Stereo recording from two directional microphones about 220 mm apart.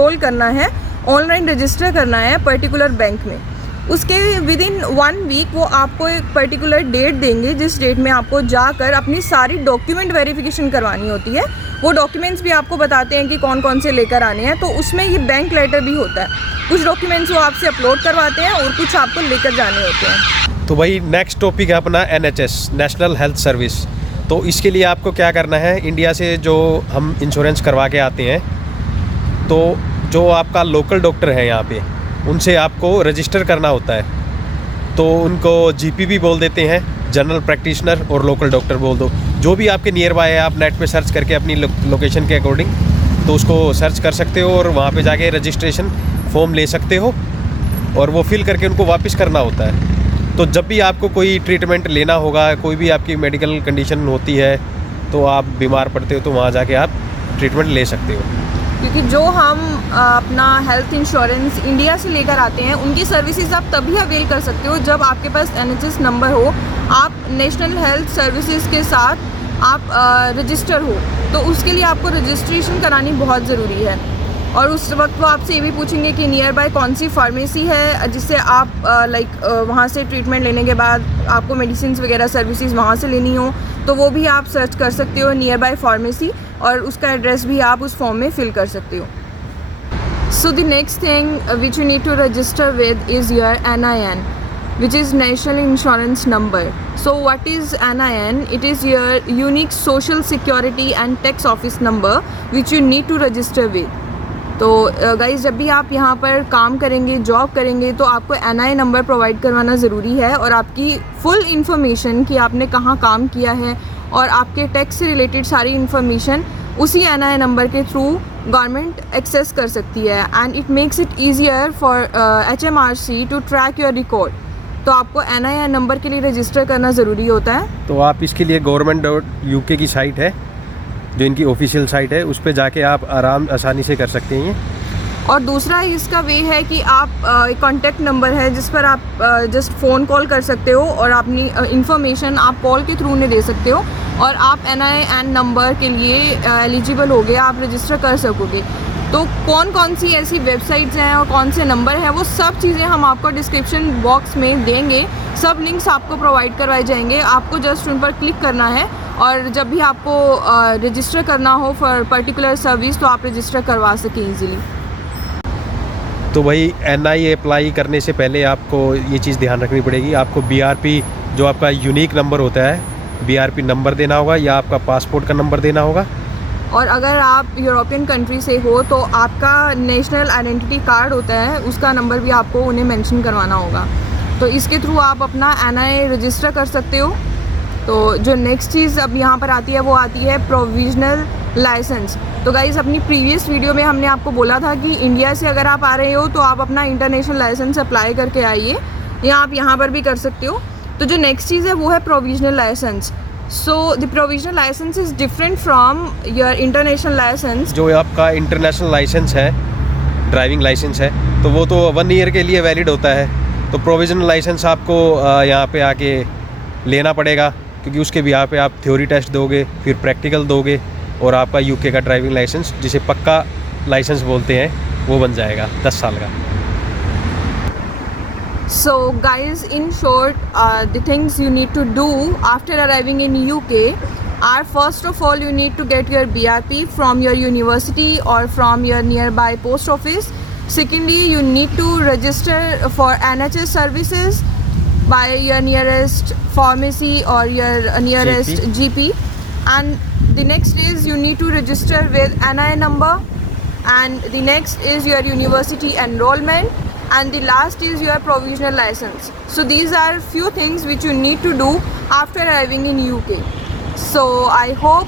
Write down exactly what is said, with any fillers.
Role करना है, online register करना है पर्टिकुलर बैंक में। उसके विद इन वन वीक वो आपको एक पर्टिकुलर डेट देंगे, जिस डेट में आपको जाकर अपनी सारी डॉक्यूमेंट वेरिफिकेशन करवानी होती है। वो डॉक्यूमेंट्स भी आपको बताते हैं कि कौन कौन से लेकर आने हैं। तो उसमें ये बैंक लेटर भी होता है। कुछ डॉक्यूमेंट्स वो आपसे अपलोड करवाते हैं और कुछ आपको लेकर जाने होते हैं। तो भाई नेक्स्ट टॉपिक है अपना N H S, national health service. तो इसके लिए आपको क्या करना है, इंडिया से जो हम इंश्योरेंस करवा के आते हैं, तो जो आपका लोकल डॉक्टर है यहाँ पे, उनसे आपको रजिस्टर करना होता है। तो उनको जीपी भी बोल देते हैं, जनरल प्रैक्टिशनर, और लोकल डॉक्टर बोल दो, जो भी आपके नियर बाय है। आप नेट पे सर्च करके अपनी लो, लोकेशन के अकॉर्डिंग तो उसको सर्च कर सकते हो और वहाँ पे जाके रजिस्ट्रेशन फॉर्म ले सकते हो और वो फिल करके उनको वापस करना होता है। तो जब भी आपको कोई ट्रीटमेंट लेना होगा, कोई भी आपकी मेडिकल कंडीशन होती है, तो आप बीमार पड़ते हो तो वहाँ जाके आप ट्रीटमेंट ले सकते हो। क्योंकि जो हम अपना हेल्थ इंश्योरेंस इंडिया से लेकर आते हैं, उनकी सर्विसेज आप तभी अवेल कर सकते हो जब आपके पास एन एच एस नंबर हो, आप नेशनल हेल्थ सर्विसेज के साथ आप रजिस्टर हो। तो उसके लिए आपको रजिस्ट्रेशन करानी बहुत ज़रूरी है। और उस वक्त वो आपसे ये भी पूछेंगे कि नियर बाय कौन सी फार्मेसी है जिससे आप लाइक वहाँ से ट्रीटमेंट लेने के बाद आपको मेडिसिन वगैरह सर्विसेज वहाँ से लेनी हो, तो वो भी आप सर्च कर सकते हो नियर बाय फार्मेसी, और उसका एड्रेस भी आप उस फॉर्म में फिल कर सकते हो। So the next thing which you need to register with is your N I N, which is national insurance number. So what is N I N? It is your unique social security and tax office number which you need to register with. तो guys जब भी आप यहाँ पर काम करेंगे, job करेंगे, तो आपको एन आई नंबर प्रोवाइड करवाना ज़रूरी है, और आपकी फुल इन्फॉर्मेशन कि आपने कहाँ काम किया है और आपके टैक्स से रिलेटेड सारी इन्फॉर्मेशन उसी एन आई नंबर के थ्रू गवर्नमेंट एक्सेस कर सकती है। And it makes it easier for H M R C to track your record. तो आपको एन आई एन नंबर के लिए रजिस्टर करना ज़रूरी होता है। तो आप इसके लिए गवर्नमेंट डॉट यू के की साइट है, जो इनकी ऑफिशियल साइट है, उस पर जाके आप आराम आसानी से कर सकते हैं। और दूसरा इसका वे है कि आप कॉन्टैक्ट नंबर है जिस पर आप जस्ट फ़ोन कॉल कर सकते हो और अपनी इंफॉर्मेशन आप कॉल के थ्रू उन्हें दे सकते हो, और आप एन आई एन नंबर के लिए एलिजिबल हो गए, आप रजिस्टर कर सकोगे। तो कौन कौन सी ऐसी वेबसाइट्स हैं और कौन से नंबर हैं, वो सब चीज़ें हम आपको डिस्क्रिप्शन बॉक्स में देंगे। सब लिंक्स आपको प्रोवाइड करवाए जाएंगे, आपको जस्ट उन पर क्लिक करना है, और जब भी आपको रजिस्टर करना हो फॉर पर्टिकुलर सर्विस तो आप रजिस्टर करवा सकें ईजीली। तो भाई एन आई अप्लाई करने से पहले आपको ये चीज़ ध्यान रखनी पड़ेगी, आपको बी आर पी जो आपका यूनिक नंबर होता है, बी आर पी नंबर देना होगा, या आपका पासपोर्ट का नंबर देना होगा। और अगर आप यूरोपियन कंट्री से हो तो आपका नेशनल आइडेंटिटी कार्ड होता है, उसका नंबर भी आपको उन्हें मेंशन करवाना होगा। तो इसके थ्रू आप अपना एन आई रजिस्टर कर सकते हो। तो जो नेक्स्ट चीज़ अब यहाँ पर आती है वो आती है प्रोविजनल लाइसेंस। तो गाइज़ अपनी प्रीवियस वीडियो में हमने आपको बोला था कि इंडिया से अगर आप आ रहे हो तो आप अपना इंटरनेशनल लाइसेंस अप्लाई करके आइए, या आप यहाँ पर भी कर सकते हो। तो जो नेक्स्ट चीज़ है वो है provisional licence. So the provisional licence is different from your international licence. जो आपका इंटरनेशनल लाइसेंस है, ड्राइविंग लाइसेंस है, तो वो तो वन ईयर के लिए वैलिड होता है। तो प्रोविजनल लाइसेंस आपको यहाँ पे आके लेना पड़ेगा, क्योंकि उसके भी यहाँ पे आप थ्योरी टेस्ट दोगे, फिर प्रैक्टिकल दोगे, और आपका यूके का ड्राइविंग लाइसेंस, जिसे पक्का लाइसेंस बोलते हैं, वो बन जाएगा दस साल का। So guys, in short, uh, the things you need to do after arriving in U K are, first of all, you need to get your B R P from your university or from your nearby post office. Secondly, you need to register for N H S services by your nearest pharmacy or your nearest G P. G P. And the next is you need to register with N I N number, and the next is your university enrollment, and the last is your provisional license. So these are few things which you need to do after arriving in U K. So I hope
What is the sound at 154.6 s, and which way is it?
Speech, 20° left (ahead or behind).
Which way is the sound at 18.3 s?
55° left (ahead or behind).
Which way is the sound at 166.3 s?
5° right (ahead or behind).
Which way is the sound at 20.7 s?
Centre (ahead or behind).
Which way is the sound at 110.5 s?
15° left (ahead or behind).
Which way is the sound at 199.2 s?
15° left (ahead or behind).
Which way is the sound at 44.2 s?
Centre (ahead or behind).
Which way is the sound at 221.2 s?
5° right (ahead or behind).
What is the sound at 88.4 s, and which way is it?
Speech, 15° left (ahead or behind).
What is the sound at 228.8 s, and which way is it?
Speech, 15° left (ahead or behind).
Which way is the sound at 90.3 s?
15° left (ahead or behind).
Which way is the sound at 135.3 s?
15° left (ahead or behind).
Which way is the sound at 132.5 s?
10° right (ahead or behind).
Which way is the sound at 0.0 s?
10° left (ahead or behind).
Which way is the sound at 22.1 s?
Centre (ahead or behind).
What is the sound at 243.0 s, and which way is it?
Speech, 15° left (ahead or behind).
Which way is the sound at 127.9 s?
10° right (ahead or behind).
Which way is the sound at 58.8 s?
15° left (ahead or behind).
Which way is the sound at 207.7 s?
5° right (ahead or behind).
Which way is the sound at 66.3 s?
15° left (ahead or behind).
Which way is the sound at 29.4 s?
Centre (ahead or behind).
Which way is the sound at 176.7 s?
15° left (ahead or behind).